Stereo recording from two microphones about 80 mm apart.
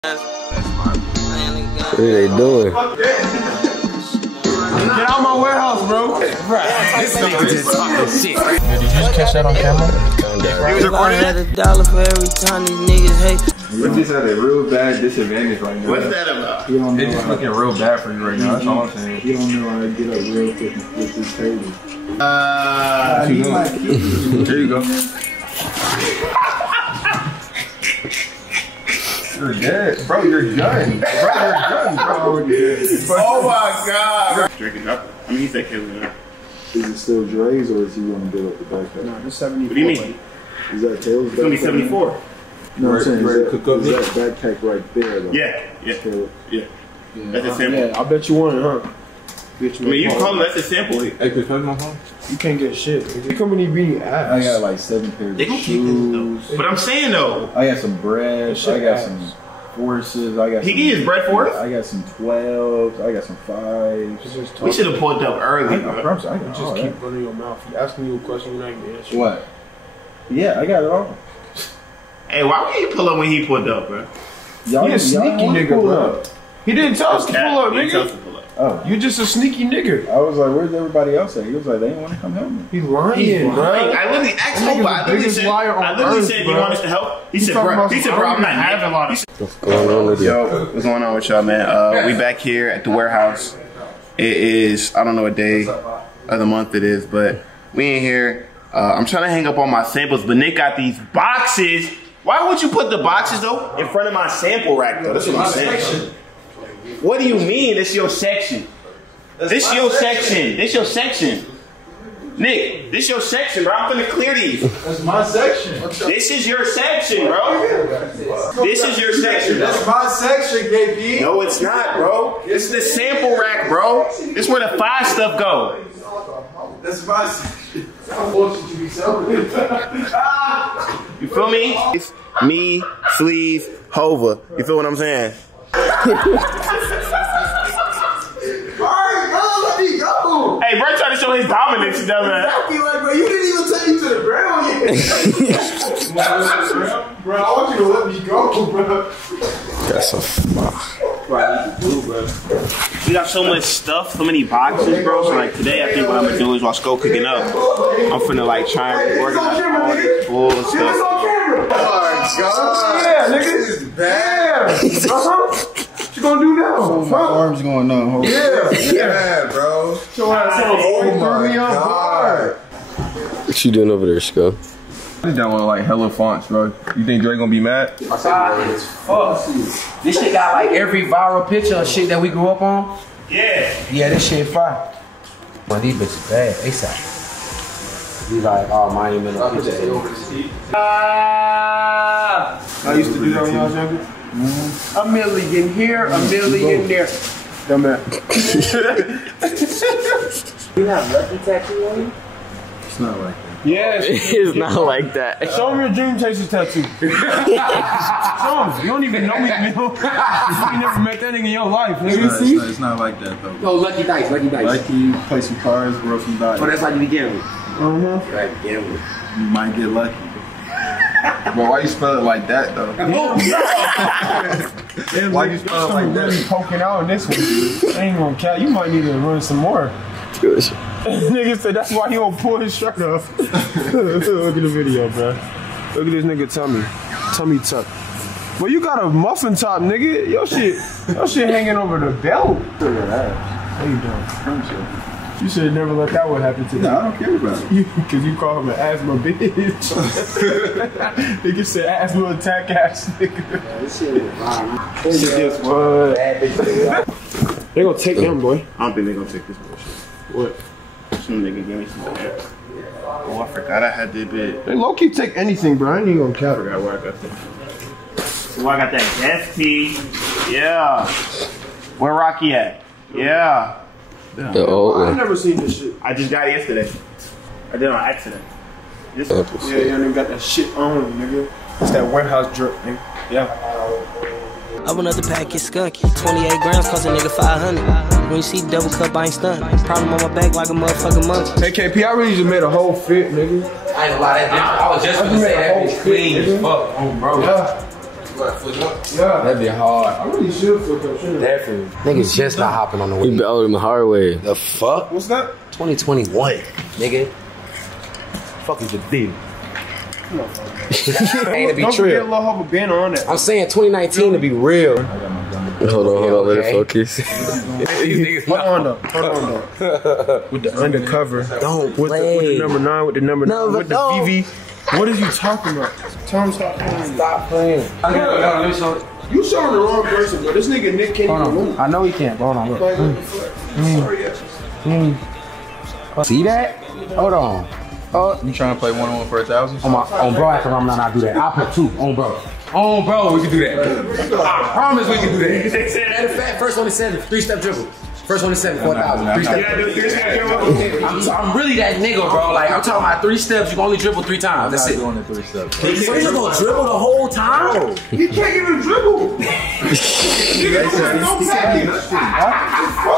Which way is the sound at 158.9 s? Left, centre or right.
Centre.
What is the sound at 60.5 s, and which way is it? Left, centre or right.
Speech, right.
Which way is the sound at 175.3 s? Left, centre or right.
Right.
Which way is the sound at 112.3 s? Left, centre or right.
Centre.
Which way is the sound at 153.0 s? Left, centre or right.
Centre.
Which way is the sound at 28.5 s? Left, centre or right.
Centre.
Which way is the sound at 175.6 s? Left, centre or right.
Right.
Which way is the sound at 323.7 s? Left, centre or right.
Left.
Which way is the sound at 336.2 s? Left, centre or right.
Centre.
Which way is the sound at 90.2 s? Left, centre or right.
Centre.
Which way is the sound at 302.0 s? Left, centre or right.
Centre.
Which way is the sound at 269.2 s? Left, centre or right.
Centre.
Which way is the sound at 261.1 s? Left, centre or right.
Centre.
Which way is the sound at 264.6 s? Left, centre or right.
Centre.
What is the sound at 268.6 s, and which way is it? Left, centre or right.
A man's voice, centre.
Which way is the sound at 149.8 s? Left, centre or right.
Centre.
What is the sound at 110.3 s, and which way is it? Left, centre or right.
Speech, centre.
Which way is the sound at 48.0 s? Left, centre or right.
Centre.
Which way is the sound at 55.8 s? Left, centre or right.
Centre.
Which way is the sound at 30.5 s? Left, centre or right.
Centre.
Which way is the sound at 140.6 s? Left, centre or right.
Centre.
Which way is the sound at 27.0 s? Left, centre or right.
Right.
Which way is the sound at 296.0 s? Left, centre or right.
Centre.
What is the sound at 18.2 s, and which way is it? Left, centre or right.
Speech, centre.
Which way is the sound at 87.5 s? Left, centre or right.
Centre.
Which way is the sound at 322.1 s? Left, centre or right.
Left.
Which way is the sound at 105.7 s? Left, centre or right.
Centre.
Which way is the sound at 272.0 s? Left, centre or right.
Centre.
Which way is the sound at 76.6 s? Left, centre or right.
Centre.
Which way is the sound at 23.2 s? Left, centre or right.
Centre.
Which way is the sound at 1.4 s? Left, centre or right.
Centre.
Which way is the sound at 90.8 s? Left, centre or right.
Centre.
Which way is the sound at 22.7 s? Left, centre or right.
Centre.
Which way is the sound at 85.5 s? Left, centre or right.
Centre.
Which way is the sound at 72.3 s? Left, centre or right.
Centre.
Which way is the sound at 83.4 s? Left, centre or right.
Centre.